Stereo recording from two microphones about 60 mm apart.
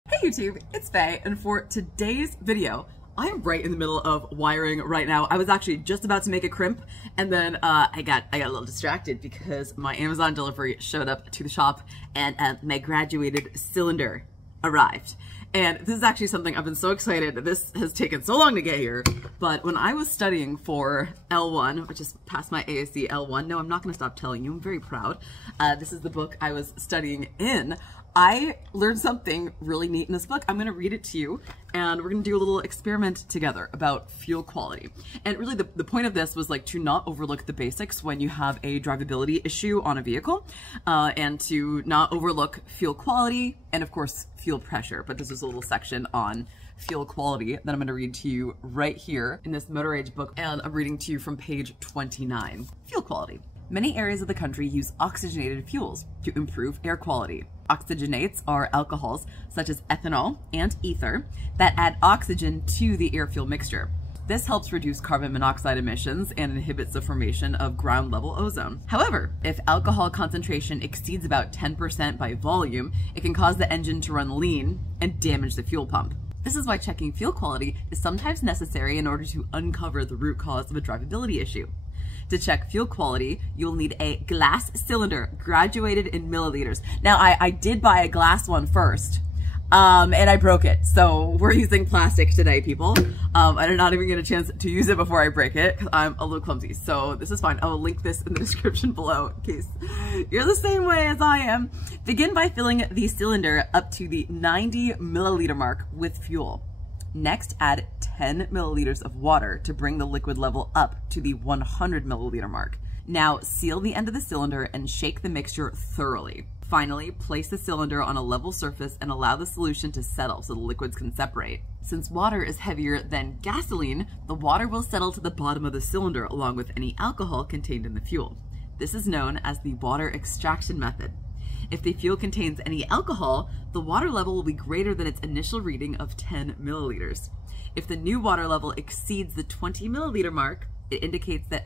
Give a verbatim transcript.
Hey YouTube, it's Faye, and for today's video, I am right in the middle of wiring right now. I was actually just about to make a crimp, and then uh, I got I got a little distracted because my Amazon delivery showed up to the shop, and uh, my graduated cylinder arrived. And this is actually something I've been so excited. This has taken so long to get here, but when I was studying for L one, which is past my A S C L one, no, I'm not going to stop telling you, I'm very proud. Uh, this is the book I was studying in. I learned something really neat in this book. I'm going to read it to you, and we're going to do a little experiment together about fuel quality. And really the, the point of this was like to not overlook the basics when you have a drivability issue on a vehicle, uh, and to not overlook fuel quality and of course fuel pressure. But this is a little section on fuel quality that I'm going to read to you right here in this Motor Age book, and I'm reading to you from page twenty-nine. Fuel quality. Many areas of the country use oxygenated fuels to improve air quality. Oxygenates are alcohols such as ethanol and ether that add oxygen to the air-fuel mixture. This helps reduce carbon monoxide emissions and inhibits the formation of ground-level ozone. However, if alcohol concentration exceeds about ten percent by volume, it can cause the engine to run lean and damage the fuel pump. This is why checking fuel quality is sometimes necessary in order to uncover the root cause of a drivability issue. To check fuel quality, you'll need a glass cylinder graduated in milliliters. Now, I, I did buy a glass one first, um, and I broke it. So we're using plastic today, people. Um, I did not even get a chance to use it before I break it because I'm a little clumsy. So this is fine. I will link this in the description below in case you're the same way as I am. Begin by filling the cylinder up to the ninety milliliter mark with fuel. Next, add ten milliliters of water to bring the liquid level up to the one hundred milliliter mark. Now, seal the end of the cylinder and shake the mixture thoroughly. Finally, place the cylinder on a level surface and allow the solution to settle so the liquids can separate. Since water is heavier than gasoline, the water will settle to the bottom of the cylinder along with any alcohol contained in the fuel. This is known as the water extraction method. If the fuel contains any alcohol, the water level will be greater than its initial reading of ten milliliters. If the new water level exceeds the twenty milliliter mark, it indicates that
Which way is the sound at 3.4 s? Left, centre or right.
Left.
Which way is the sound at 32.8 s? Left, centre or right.
Left.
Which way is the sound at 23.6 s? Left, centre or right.
Centre.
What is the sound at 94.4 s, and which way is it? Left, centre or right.
Speech, left.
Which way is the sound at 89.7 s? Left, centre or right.
Left.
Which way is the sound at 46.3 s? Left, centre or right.
Centre.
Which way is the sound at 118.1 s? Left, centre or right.
Left.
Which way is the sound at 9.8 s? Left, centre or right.
Centre.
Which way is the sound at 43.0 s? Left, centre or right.
Left.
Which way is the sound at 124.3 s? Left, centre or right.
Left.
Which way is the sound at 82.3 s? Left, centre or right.
Left.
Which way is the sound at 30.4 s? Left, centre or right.
Left.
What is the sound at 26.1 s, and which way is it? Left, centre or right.
Speech, left.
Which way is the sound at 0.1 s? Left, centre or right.
Left.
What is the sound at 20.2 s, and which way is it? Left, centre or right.
Speech, centre.